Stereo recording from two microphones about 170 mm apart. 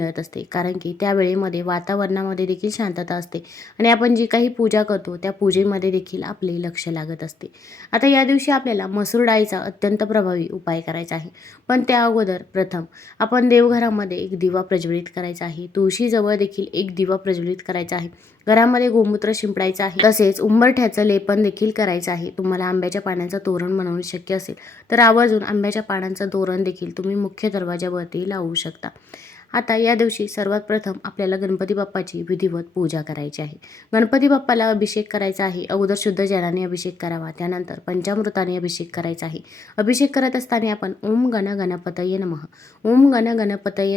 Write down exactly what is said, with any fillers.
मिळत असते, कारण की त्या वेळेमध्ये वातावरणामध्ये देखील शांतता असते आणि आपण जी काही पूजा करतो त्या पूजेमध्ये देखील आपले लक्ष लागत असते. आता या दिवशी आपल्याला मसूर डाळीचा अत्यंत प्रभावी उपाय करायचा आहे, पण त्या अगोदर प्रथम आपण देवघरामध्ये एक दिवा प्रज्वलित करायचा आहे. तुळशीजवळ देखील एक दिवा प्रज्वलित करायचा आहे. घरामध्ये गोमूत्र शिंपडायचं आहे. तसेच उंबरठ्याचं लेपन देखील करायचं आहे. तुम्हाला आंब्याच्या पानांचं तोरण बनवणे शक्य असेल तर आवर्जून आंब्याच्या पानांचं तोरण देखील तुम्ही मुख्य दरवाजावरती लावू शकता. आता या दिवशी सर्वात प्रथम आपल्याला गणपती बाप्पाची विधिवत पूजा करायची आहे. गणपती बाप्पाला अभिषेक करायचा आहे. अगोदर शुद्ध जलाने अभिषेक करावा, त्यानंतर पंचामृताने अभिषेक करायचा आहे. अभिषेक करत असताना आपण ओम गण गणपतये नमः, ओम गण गणपतये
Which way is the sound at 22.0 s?
20° left (ahead or behind).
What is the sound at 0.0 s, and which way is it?
A woman's voice, 20° left (ahead or behind).